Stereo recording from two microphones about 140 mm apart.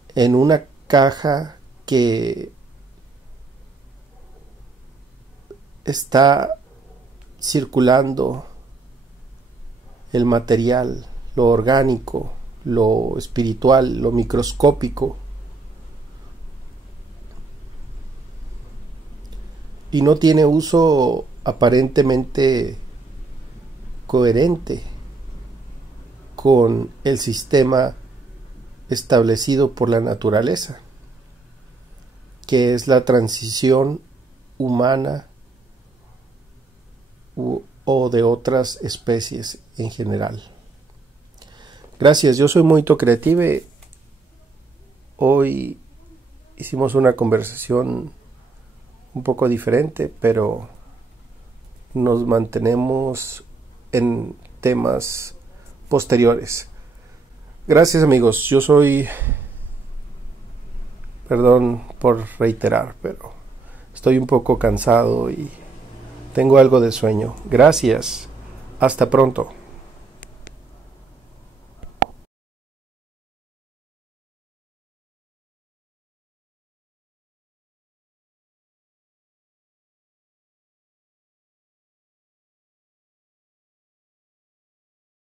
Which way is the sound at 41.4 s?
30° right (ahead or behind).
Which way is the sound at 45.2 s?
15° right (ahead or behind).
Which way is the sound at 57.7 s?
20° right (ahead or behind).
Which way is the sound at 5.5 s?
30° right (ahead or behind).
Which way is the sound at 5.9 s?
30° right (ahead or behind).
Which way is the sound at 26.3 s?
30° right (ahead or behind).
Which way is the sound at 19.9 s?
30° right (ahead or behind).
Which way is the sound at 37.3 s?
30° right (ahead or behind).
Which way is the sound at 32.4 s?
30° right (ahead or behind).